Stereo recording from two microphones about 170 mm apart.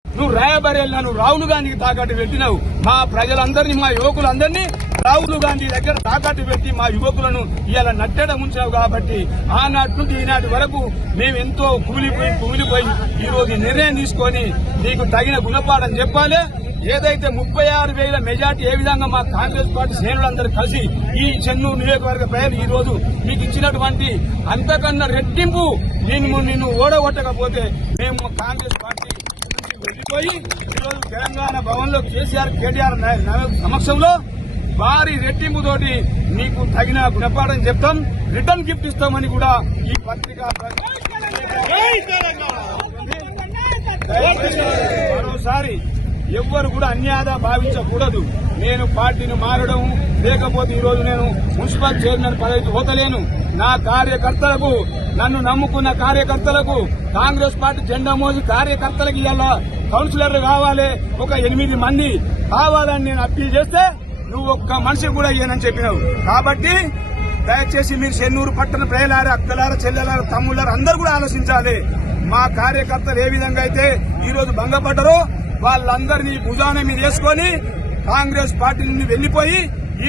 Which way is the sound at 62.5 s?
5° right (ahead or behind).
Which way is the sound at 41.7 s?
55° right (ahead or behind).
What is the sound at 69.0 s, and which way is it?
A man's voice, 10° right (ahead or behind).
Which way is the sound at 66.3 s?
15° left (ahead or behind).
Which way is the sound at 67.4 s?
25° right (ahead or behind).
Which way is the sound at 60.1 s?
10° right (ahead or behind).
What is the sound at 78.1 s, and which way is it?
Speech, 25° right (ahead or behind).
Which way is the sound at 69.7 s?
25° right (ahead or behind).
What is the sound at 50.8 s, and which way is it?
Speech, 5° right (ahead or behind).